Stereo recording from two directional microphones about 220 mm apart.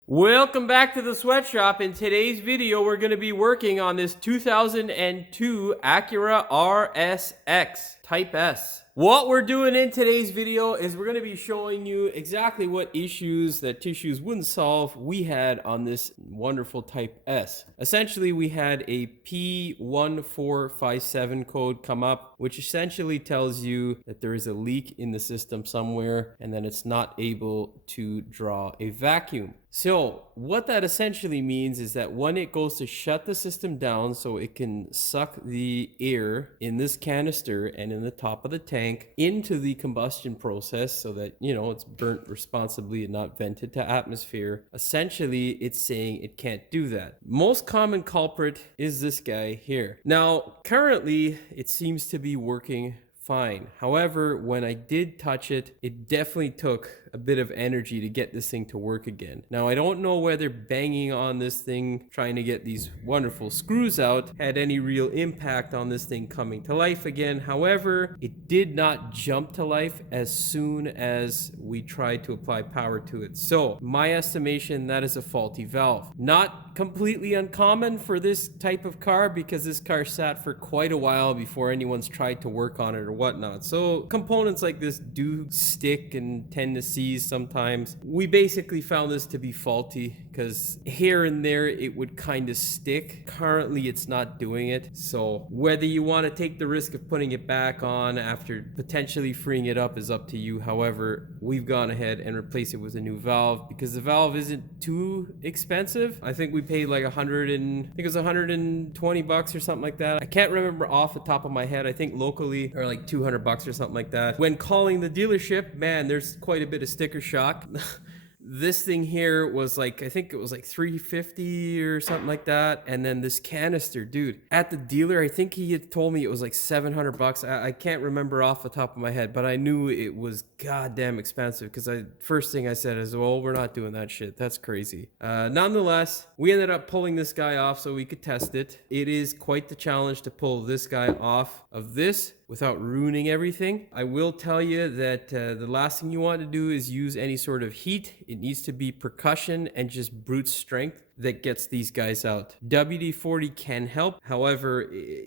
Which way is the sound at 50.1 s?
45° right (ahead or behind).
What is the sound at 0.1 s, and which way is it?
A man's voice, 10° right (ahead or behind).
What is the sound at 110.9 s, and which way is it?
Speech, 40° right (ahead or behind).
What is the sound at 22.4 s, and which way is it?
Speech, 40° right (ahead or behind).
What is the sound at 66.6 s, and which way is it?
A man's voice, 45° right (ahead or behind).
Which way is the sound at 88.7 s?
50° right (ahead or behind).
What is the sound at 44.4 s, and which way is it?
Speech, 40° right (ahead or behind).